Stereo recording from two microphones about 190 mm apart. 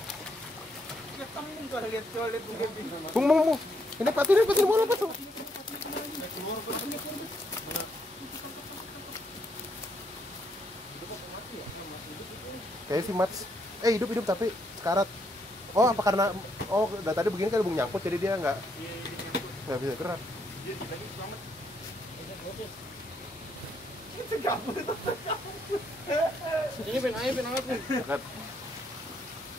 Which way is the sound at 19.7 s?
20° right (ahead or behind).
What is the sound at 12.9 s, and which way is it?
Speech, 15° right (ahead or behind).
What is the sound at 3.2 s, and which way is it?
Speech, 5° right (ahead or behind).